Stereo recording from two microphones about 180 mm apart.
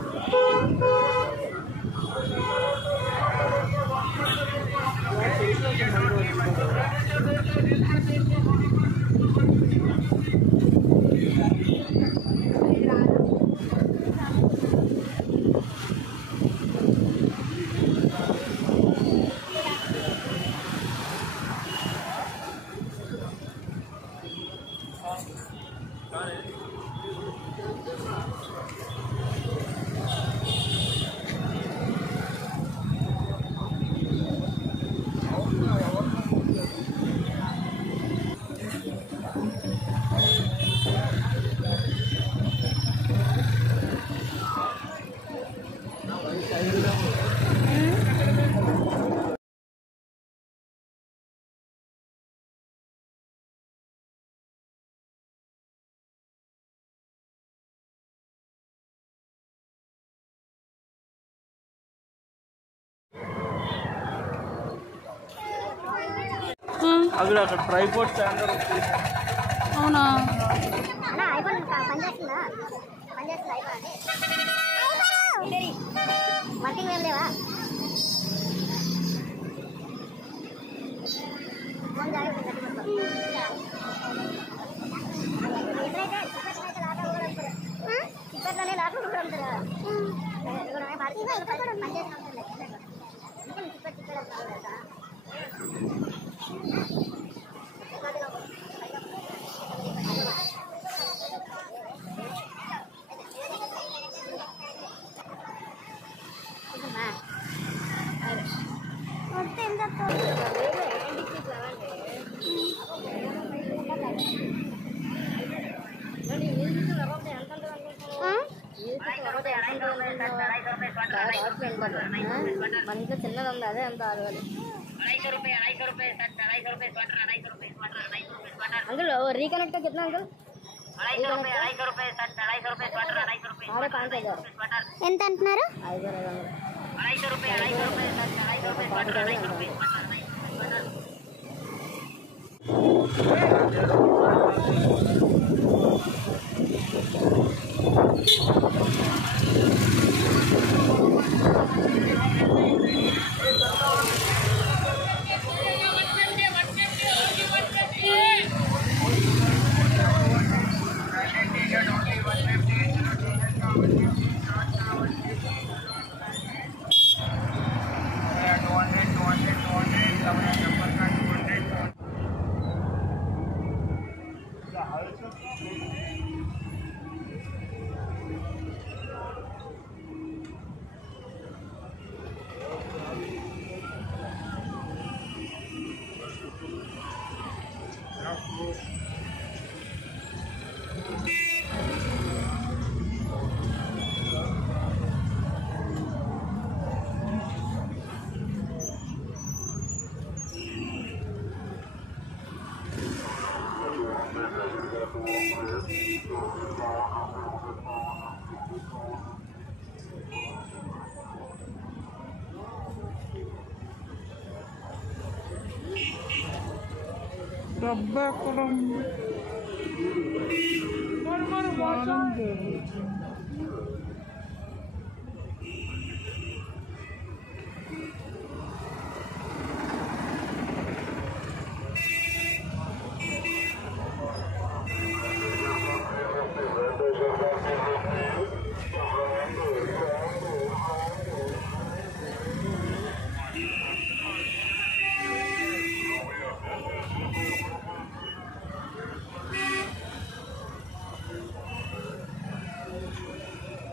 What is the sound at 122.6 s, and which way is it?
Speech, 15° left (ahead or behind).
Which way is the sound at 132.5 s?
5° left (ahead or behind).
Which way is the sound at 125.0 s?
30° left (ahead or behind).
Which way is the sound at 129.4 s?
25° left (ahead or behind).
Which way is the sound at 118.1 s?
Centre (ahead or behind).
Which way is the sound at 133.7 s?
30° left (ahead or behind).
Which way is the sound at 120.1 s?
15° right (ahead or behind).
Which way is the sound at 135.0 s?
35° left (ahead or behind).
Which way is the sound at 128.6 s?
Centre (ahead or behind).